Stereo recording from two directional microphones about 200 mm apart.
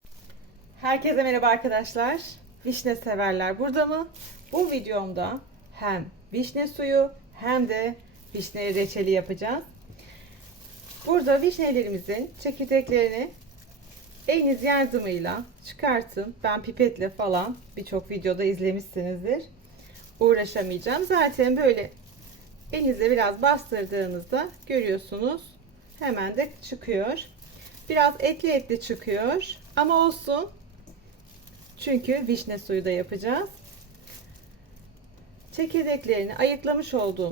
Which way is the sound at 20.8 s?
55° right (ahead or behind).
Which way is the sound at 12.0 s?
55° right (ahead or behind).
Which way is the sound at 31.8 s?
55° right (ahead or behind).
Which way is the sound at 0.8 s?
55° right (ahead or behind).